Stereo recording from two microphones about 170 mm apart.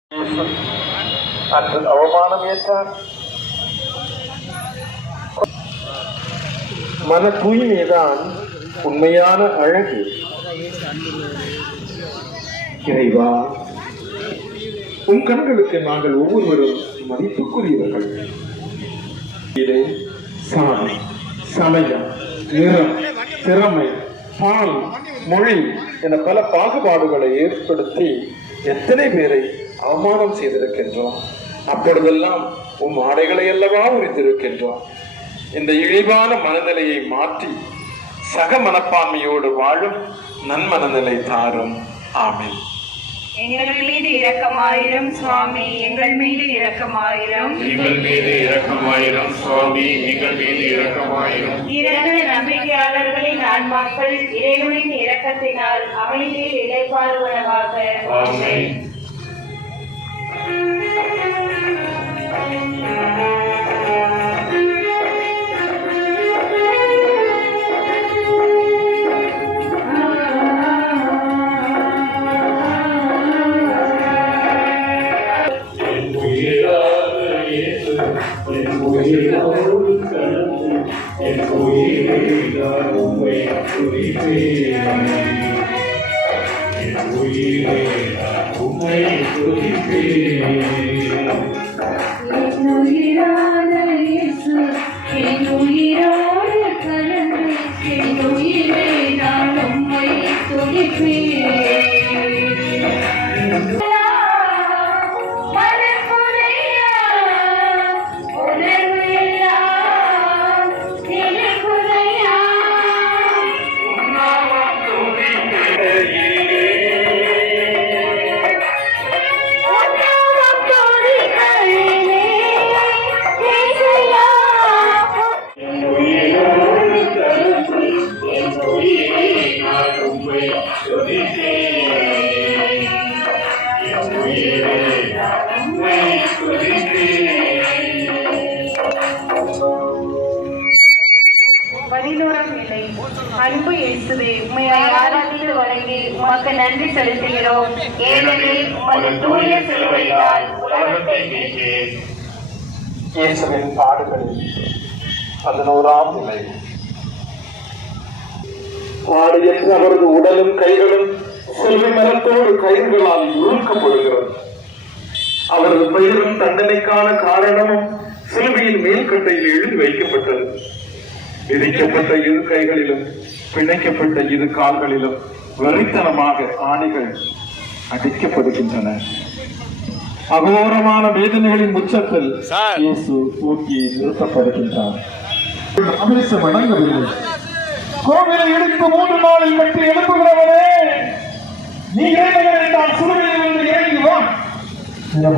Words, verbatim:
అతను అవమానం చేశారు. మన தூய்மைதான் உண்மையான அழகு. இறைவா, உன் கண்களுக்கு நாங்கள் ஒவ்வொருவரும் மதிப்புக்குரியவர்கள். சாதி, சமயம், நிறம், திறமை, பால், மொழி என பல பாகுபாடுகளை ஏற்படுத்தி எத்தனை பேரை அவமானம் செய்திருக்கின்றோம். அப்பொழுதெல்லாம் உம் ஆடைகளை அல்லவா உரித்திருக்கின்றோம். இந்த இழிவான மனநிலையை மாற்றி சக மனப்பான்மையோடு வாழும் நன்மனநிலை தாரும். ஆமென். எங்கள் மீது இரக்கமாயிரும் சுவாமி, எங்கள் மீது இரக்கமாயிரும், எங்கள் மீது இரக்கமாயிரும் சுவாமி, எங்கள் மீது இரக்கமாயிரும். இறந்த நம்பிக்கையாளர்களின் ஆன்மாக்கள் இறைவனின் இரக்கத்தினால் அமைதியில் இளைப்பாறுவனவாக. ஆமென். பதினோராம் நிலை. அன்பு இயேசுவே, உம்மை ஆராதித்து வணங்கி உமக்கு நன்றி செலுத்துகிறோம். ஏனெனில் உமது தூய சிலுவையால் உலகத்தை மீட்டீர். இயேசுவின் பாடுகளில் பதினோராம் நிலை. பாடுகின்ற அவரது உடலும் கைகளும் சிலுவை மரத்தோடு கயிறுகளால் இழுக்கப்படுகிறது. அவரது பெயரும் தண்டனைக்கான காரணமும் சிலுவையின் மேல்கட்டையில் எழுதி வைக்கப்பட்டது. விதிக்கப்பட்ட இரு கைகளிலும் பிணைக்கப்பட்ட இரு கால்களிலும் வெறித்தனமாக ஆணிகள் அடிக்கப்படுகின்றன. அகோரமான வேதனைகளின் உச்சத்தில் இயேசு ஊக்கி நிறுத்தப்படுகின்றார். அமிர்தம் வணங்கவில்லை. கோவிலை இடித்து மூன்று நாளில் கட்டி எழுப்புகிறவனே, நீ இறைவன் என்றால் சிலுவையில் இருந்து இறங்கி வா.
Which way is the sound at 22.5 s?
65° right (ahead or behind).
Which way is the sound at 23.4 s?
90° right.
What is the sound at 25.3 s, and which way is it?
A man's voice, 65° right (ahead or behind).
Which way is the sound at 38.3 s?
40° right (ahead or behind).